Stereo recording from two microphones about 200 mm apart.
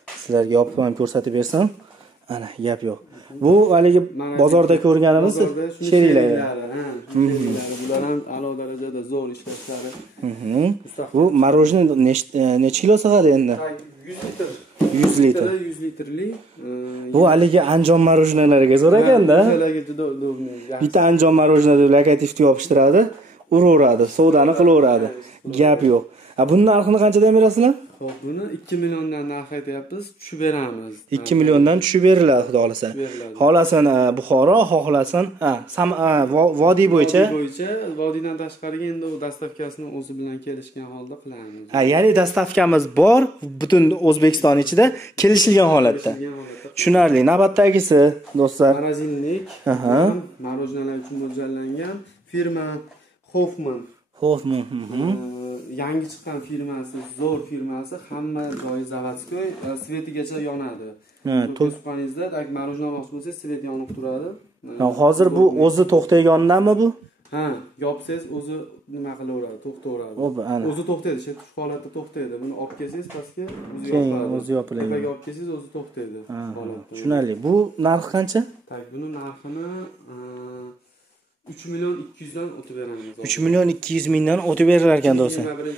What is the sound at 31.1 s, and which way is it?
Speech, 30° right (ahead or behind).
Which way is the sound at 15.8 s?
45° left (ahead or behind).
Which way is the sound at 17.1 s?
30° right (ahead or behind).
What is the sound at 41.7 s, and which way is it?
A man's voice, 15° right (ahead or behind).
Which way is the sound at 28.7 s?
55° left (ahead or behind).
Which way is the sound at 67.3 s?
60° left (ahead or behind).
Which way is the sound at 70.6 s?
60° left (ahead or behind).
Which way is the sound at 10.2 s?
30° right (ahead or behind).